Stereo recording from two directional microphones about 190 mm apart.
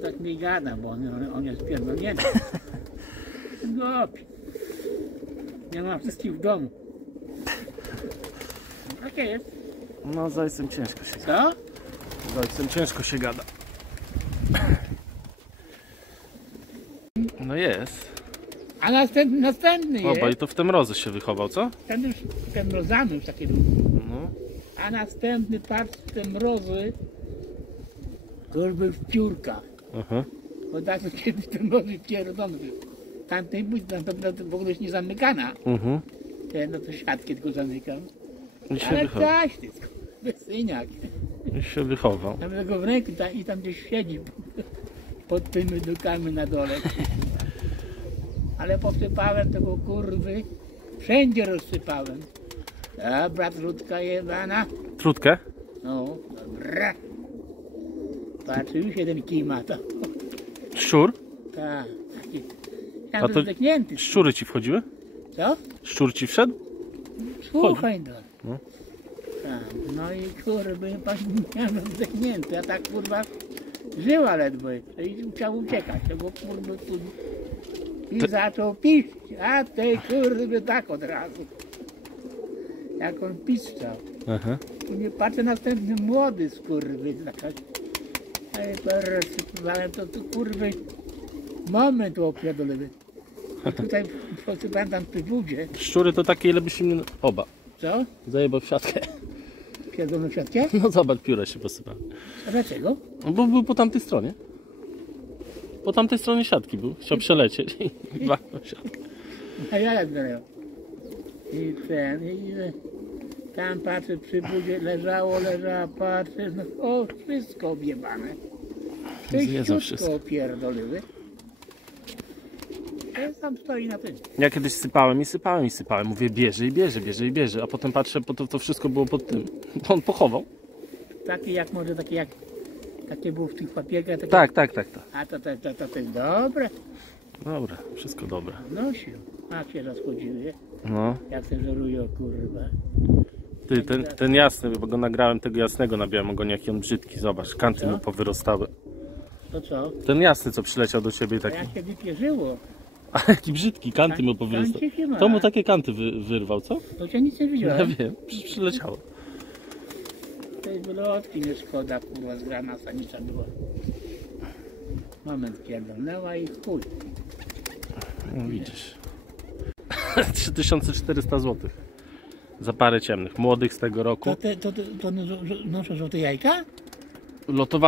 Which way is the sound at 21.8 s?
55° right (ahead or behind).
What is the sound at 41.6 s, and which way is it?
Speech, 5° right (ahead or behind).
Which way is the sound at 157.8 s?
30° right (ahead or behind).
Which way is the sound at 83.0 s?
55° right (ahead or behind).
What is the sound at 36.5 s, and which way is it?
Speech, 60° right (ahead or behind).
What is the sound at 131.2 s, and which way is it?
Speech, 85° right.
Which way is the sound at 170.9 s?
20° right (ahead or behind).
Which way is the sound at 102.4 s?
70° right (ahead or behind).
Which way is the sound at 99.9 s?
65° right (ahead or behind).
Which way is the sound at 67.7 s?
65° right (ahead or behind).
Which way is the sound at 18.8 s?
60° right (ahead or behind).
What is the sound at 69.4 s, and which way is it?
Speech, 65° right (ahead or behind).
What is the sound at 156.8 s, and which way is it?
Speech, 85° right.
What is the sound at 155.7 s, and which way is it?
A man's voice, 35° right (ahead or behind).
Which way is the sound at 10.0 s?
10° right (ahead or behind).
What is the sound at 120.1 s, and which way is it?
Speech, 65° right (ahead or behind).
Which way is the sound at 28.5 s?
60° right (ahead or behind).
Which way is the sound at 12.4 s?
10° right (ahead or behind).